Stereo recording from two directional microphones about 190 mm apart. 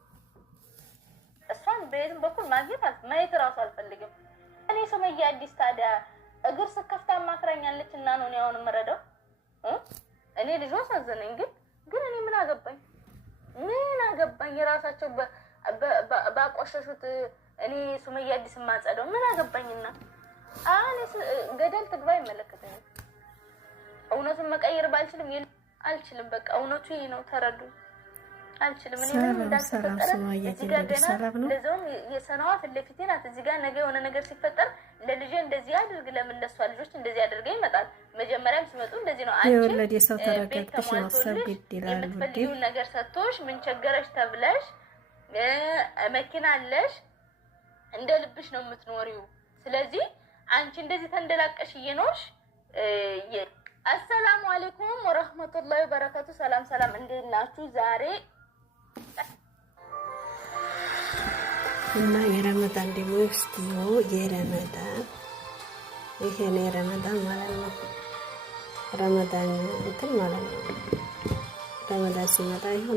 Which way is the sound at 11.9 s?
30° left (ahead or behind).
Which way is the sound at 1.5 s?
35° left (ahead or behind).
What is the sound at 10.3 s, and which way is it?
A woman's voice, 35° left (ahead or behind).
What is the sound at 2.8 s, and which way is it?
A woman's voice, 35° left (ahead or behind).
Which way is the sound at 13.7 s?
30° left (ahead or behind).